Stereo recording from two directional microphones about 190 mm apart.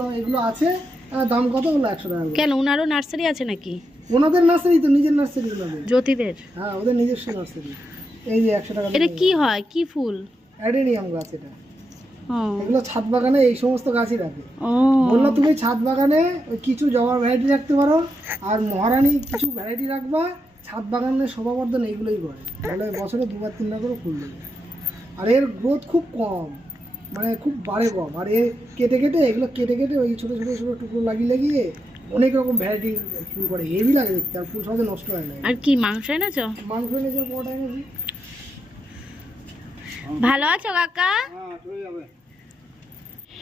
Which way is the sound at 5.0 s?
30° right (ahead or behind).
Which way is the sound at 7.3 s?
20° right (ahead or behind).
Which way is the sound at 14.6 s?
5° right (ahead or behind).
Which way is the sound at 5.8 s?
5° right (ahead or behind).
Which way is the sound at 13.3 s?
30° right (ahead or behind).